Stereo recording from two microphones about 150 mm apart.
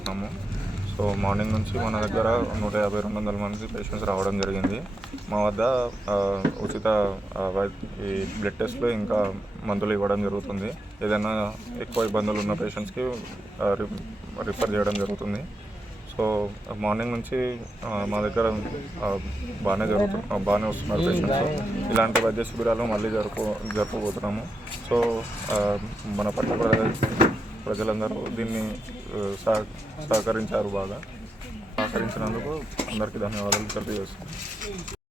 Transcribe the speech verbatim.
So morning నుంచి మన దగ్గర నూట యాభై రెండు వందల మంది పేషెంట్స్ రావడం జరిగింది. మా వద్ద ఉచిత ఈ బ్లడ్ టెస్ట్లు ఇంకా మందులు ఇవ్వడం జరుగుతుంది. ఏదైనా ఎక్కువ ఇబ్బందులు ఉన్న పేషెంట్స్కి రిఫర్ చేయడం జరుగుతుంది. సో మార్నింగ్ నుంచి మా దగ్గర బాగానే జరుగుతుంది బాగానే వస్తున్నారు పేషెంట్స్. ఇలాంటి వైద్య శిబిరాలు మళ్ళీ జరుపు జరుపుకోబోతున్నాము. సో మన పట్టణ ప్రజలందరూ దీన్ని సహ సహకరించారు బాగా సహకరించినందుకు అందరికీ ధన్యవాదాలు తెలియజేస్తున్నాను.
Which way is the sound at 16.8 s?
5° right (ahead or behind).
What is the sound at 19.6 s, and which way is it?
Speech, 10° right (ahead or behind).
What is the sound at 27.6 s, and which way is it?
A man's voice, 5° right (ahead or behind).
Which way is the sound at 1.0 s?
5° right (ahead or behind).